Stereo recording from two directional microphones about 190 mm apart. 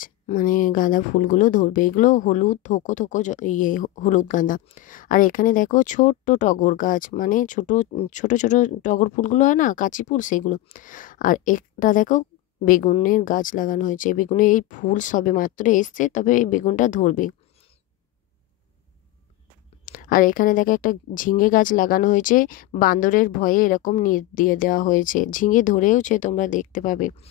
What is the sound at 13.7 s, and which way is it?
Speech, 45° left (ahead or behind).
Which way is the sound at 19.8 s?
45° left (ahead or behind).